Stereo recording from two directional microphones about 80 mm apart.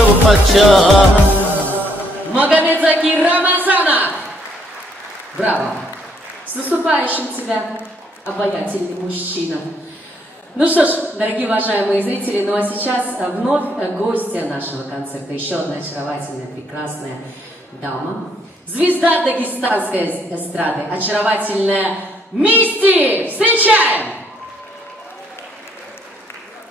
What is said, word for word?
faccia Магомед Закир Рамазанов. Браво. С наступающим тебя, обаятельный мужчина. Ну что ж, дорогие уважаемые зрители, ну а сейчас вновь гостья нашего концерта, еще одна очаровательная, прекрасная дама, звезда дагестанской эстрады, очаровательная Мисти. Встречаем!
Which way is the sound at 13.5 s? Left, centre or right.
Right.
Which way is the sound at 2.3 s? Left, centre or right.
Centre.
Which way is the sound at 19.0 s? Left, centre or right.
Right.